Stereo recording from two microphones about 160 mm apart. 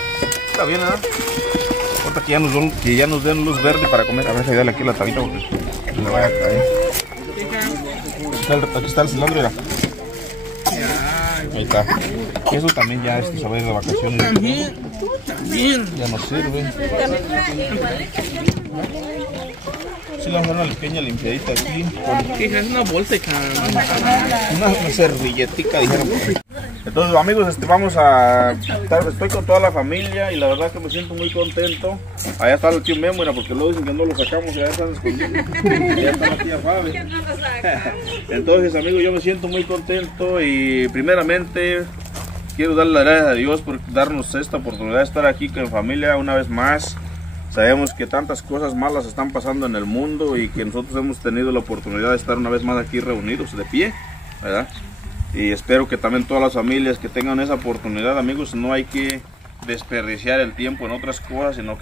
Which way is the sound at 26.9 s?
20° left (ahead or behind).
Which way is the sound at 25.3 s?
80° left.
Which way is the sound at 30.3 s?
10° right (ahead or behind).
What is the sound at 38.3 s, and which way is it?
A man's voice, 70° right (ahead or behind).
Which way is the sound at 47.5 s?
15° left (ahead or behind).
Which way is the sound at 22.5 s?
85° left.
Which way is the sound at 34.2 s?
60° right (ahead or behind).